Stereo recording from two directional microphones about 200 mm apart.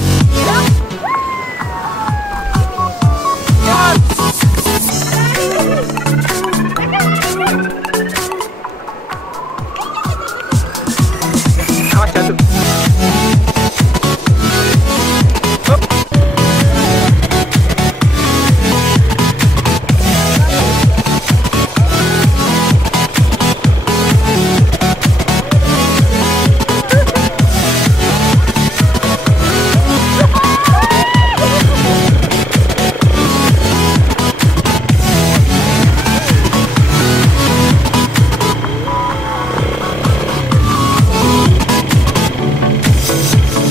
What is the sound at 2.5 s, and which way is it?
Music, centre (ahead or behind).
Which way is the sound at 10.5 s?
Centre (ahead or behind).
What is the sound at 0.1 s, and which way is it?
Music, centre (ahead or behind).